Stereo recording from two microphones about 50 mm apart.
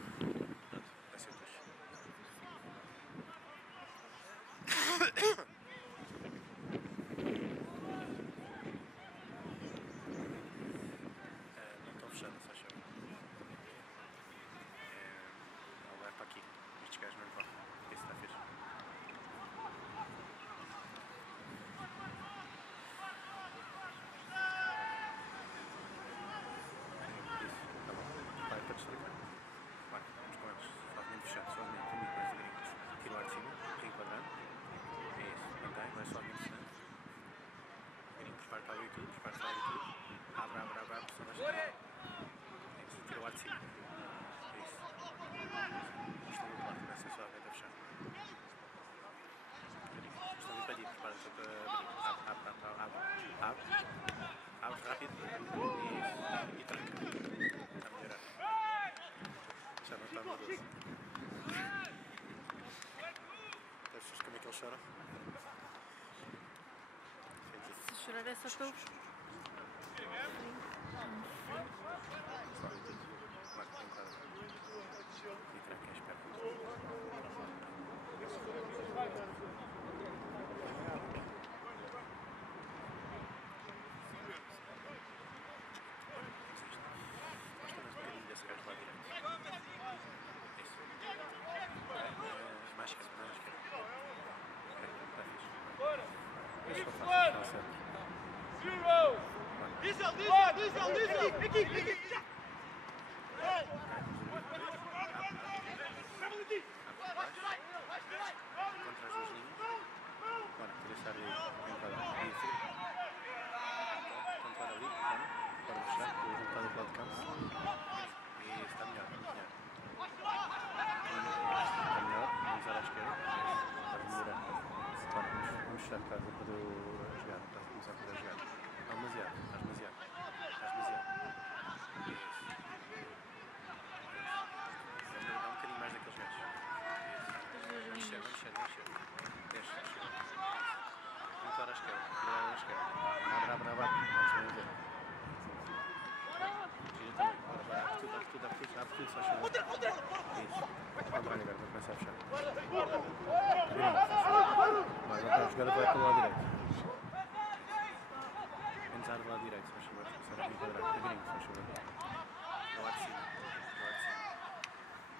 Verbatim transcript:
Abre rápido e, e tranca. Está a melhorar. Já não está maduro. Deves ver como é que ele chora? Se chorar é só pelo... Marca a entrada. E tranca a espera. Desse gajo lá direito. Isso. Mais esquerda, mais esquerda. Ok, está fixe. Isso eu faço, está certo. Diesel, diesel, diesel, diesel! Aqui, aqui! Contra as duas linhas. Bora, tira essa área aí. Tentar ali, para fechar, para o resultado do lado de campo. E está melhor, está melhor. Está melhor, vamos usar à esquerda. Para melhorar. Bom, vamos, vamos fechar para poder jogar. Para começar a poder jogar. Está demasiado, está demasiado. Está demasiado. Isso. Dá um bocadinho mais daqueles gajos. Vamos mexer, vamos mexer, vamos mexer. Deixa, deixa. Vamos para a esquerda, virar à esquerda. Abre, abre, abre. Vamos ver. Gira também. Bora, bora. Abre tudo, abre tudo, abre tudo. Abre tudo, só chama. Isso. Vamos agora, agora. Vamos começar a fechar. Vai, agora a jogada vai pelo lado direito. Menos ar do lado direito, se faz favor. Começar a enquadrar. Devagarinho, se faz favor. Do lado de cima. Do lado de cima.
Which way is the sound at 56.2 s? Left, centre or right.
Right.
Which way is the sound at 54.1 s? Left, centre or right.
Centre.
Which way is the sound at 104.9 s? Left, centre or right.
Centre.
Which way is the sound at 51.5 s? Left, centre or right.
Left.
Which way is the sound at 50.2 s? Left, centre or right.
Left.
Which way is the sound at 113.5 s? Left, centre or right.
Centre.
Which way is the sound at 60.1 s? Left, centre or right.
Centre.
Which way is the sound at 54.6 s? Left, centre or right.
Left.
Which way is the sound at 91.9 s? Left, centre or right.
Centre.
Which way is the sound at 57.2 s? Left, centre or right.
Centre.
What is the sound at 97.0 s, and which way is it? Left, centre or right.
Speech, centre.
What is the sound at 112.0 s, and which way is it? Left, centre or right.
Run, centre.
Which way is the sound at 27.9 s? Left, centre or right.
Left.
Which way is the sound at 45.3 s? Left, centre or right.
Centre.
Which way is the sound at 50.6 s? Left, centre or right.
Left.